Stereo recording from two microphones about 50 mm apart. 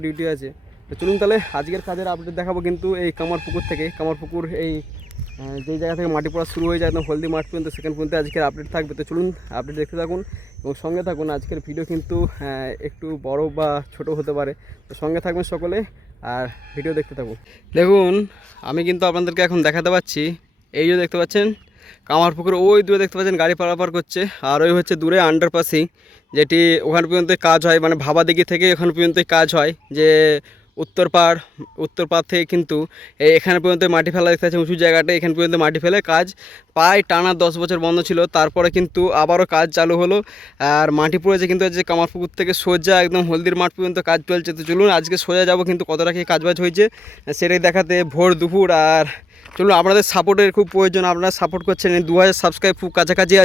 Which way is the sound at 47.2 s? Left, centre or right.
Right.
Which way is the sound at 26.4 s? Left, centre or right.
Right.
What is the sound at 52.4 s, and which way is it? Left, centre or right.
Speech, right.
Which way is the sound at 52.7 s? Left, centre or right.
Right.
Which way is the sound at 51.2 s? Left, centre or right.
Right.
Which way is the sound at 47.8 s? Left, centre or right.
Right.